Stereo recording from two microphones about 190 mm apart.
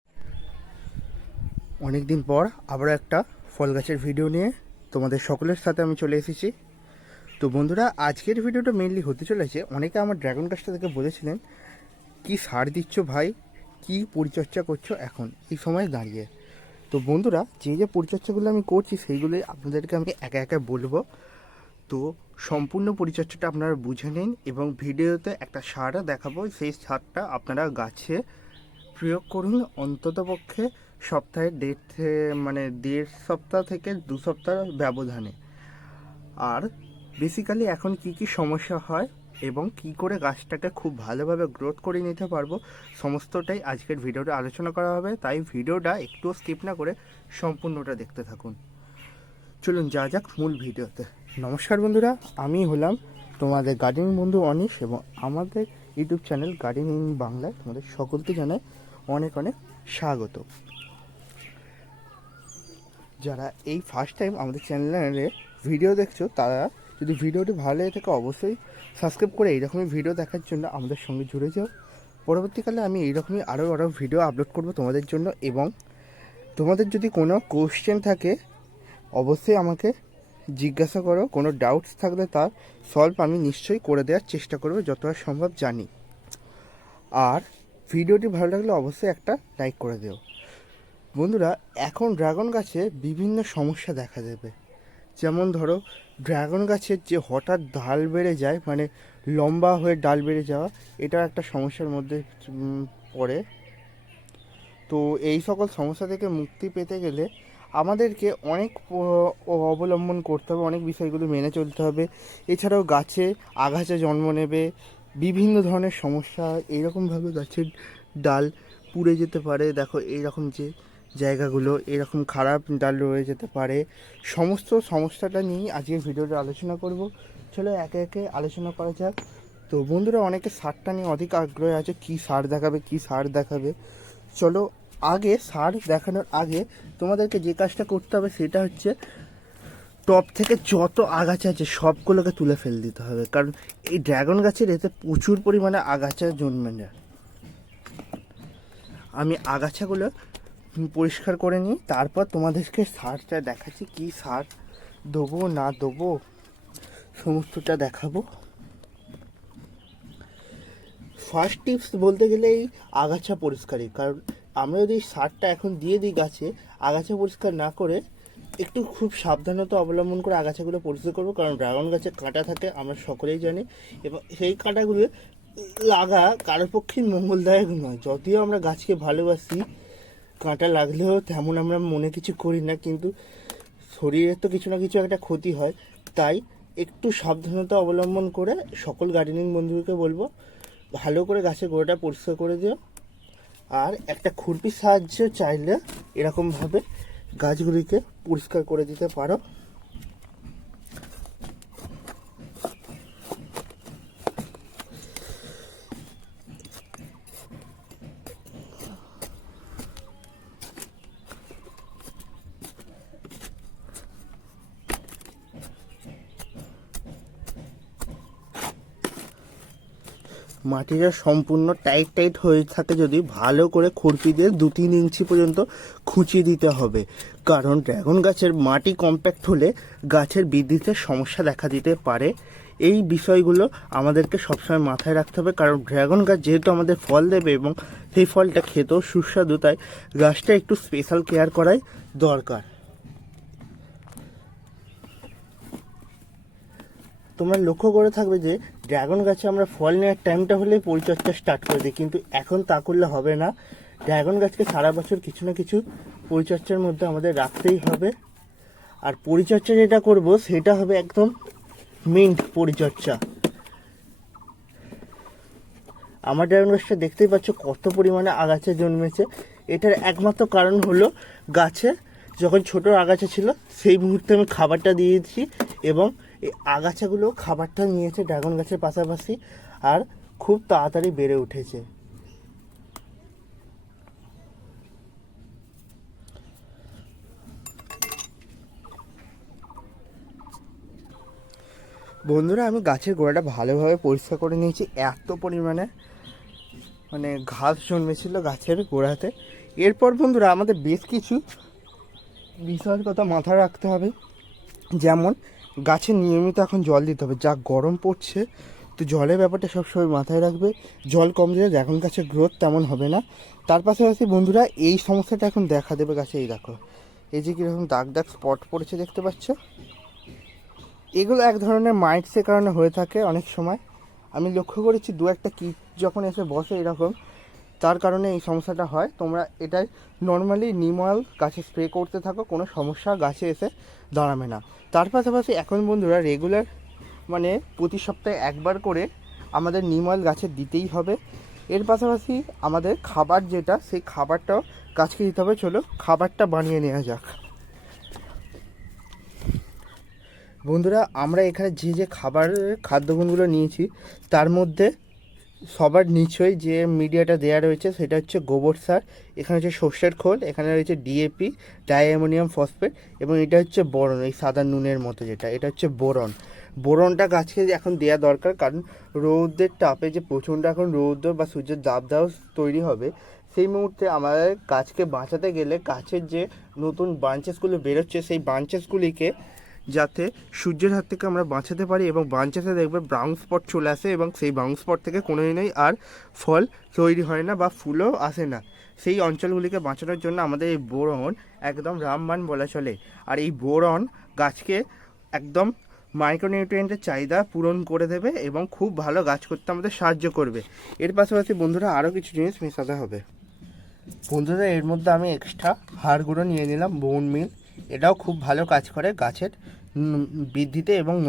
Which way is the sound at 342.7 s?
15° right (ahead or behind).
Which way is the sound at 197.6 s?
30° right (ahead or behind).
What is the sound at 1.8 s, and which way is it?
Speech, 5° left (ahead or behind).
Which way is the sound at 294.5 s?
25° right (ahead or behind).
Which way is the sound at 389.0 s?
Centre (ahead or behind).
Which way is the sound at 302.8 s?
20° right (ahead or behind).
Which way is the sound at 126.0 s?
20° right (ahead or behind).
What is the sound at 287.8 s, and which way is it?
Clink, 45° left (ahead or behind).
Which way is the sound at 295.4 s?
Centre (ahead or behind).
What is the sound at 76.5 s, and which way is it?
Speech, 15° right (ahead or behind).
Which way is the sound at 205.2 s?
10° right (ahead or behind).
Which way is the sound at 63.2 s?
5° left (ahead or behind).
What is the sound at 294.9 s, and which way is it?
Speech, 15° right (ahead or behind).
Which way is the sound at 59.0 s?
10° left (ahead or behind).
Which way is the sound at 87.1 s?
10° right (ahead or behind).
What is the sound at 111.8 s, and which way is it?
Speech, 15° left (ahead or behind).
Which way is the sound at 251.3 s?
5° right (ahead or behind).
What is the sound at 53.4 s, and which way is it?
Speech, 20° left (ahead or behind).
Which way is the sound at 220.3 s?
20° right (ahead or behind).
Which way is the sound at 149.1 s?
5° left (ahead or behind).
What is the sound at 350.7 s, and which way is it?
Speech, centre (ahead or behind).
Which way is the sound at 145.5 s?
Centre (ahead or behind).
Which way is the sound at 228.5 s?
20° right (ahead or behind).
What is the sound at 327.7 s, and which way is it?
Speech, centre (ahead or behind).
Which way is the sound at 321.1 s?
10° right (ahead or behind).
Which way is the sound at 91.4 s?
5° right (ahead or behind).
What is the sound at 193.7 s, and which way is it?
Speech, 20° right (ahead or behind).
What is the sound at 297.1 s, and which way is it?
Speech, 5° left (ahead or behind).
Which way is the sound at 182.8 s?
30° right (ahead or behind).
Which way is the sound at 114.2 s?
Centre (ahead or behind).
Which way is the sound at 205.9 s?
Centre (ahead or behind).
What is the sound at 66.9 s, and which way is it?
Speech, 25° left (ahead or behind).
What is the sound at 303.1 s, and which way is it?
Speech, 40° right (ahead or behind).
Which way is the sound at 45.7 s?
Centre (ahead or behind).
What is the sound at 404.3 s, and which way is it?
Speech, centre (ahead or behind).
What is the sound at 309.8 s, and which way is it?
Speech, 15° right (ahead or behind).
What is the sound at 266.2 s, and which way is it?
Speech, 5° left (ahead or behind).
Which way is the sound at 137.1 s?
15° left (ahead or behind).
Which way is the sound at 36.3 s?
15° left (ahead or behind).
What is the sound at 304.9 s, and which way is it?
Speech, 15° right (ahead or behind).